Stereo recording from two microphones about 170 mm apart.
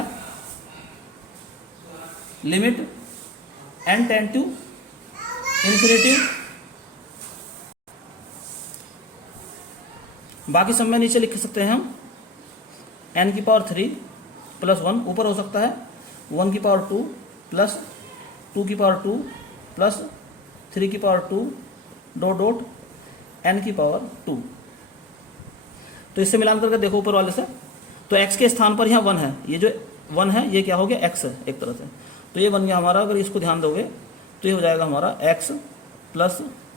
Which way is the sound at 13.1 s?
55° left (ahead or behind).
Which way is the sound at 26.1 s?
55° left (ahead or behind).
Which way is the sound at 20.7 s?
60° left (ahead or behind).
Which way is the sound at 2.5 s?
60° left (ahead or behind).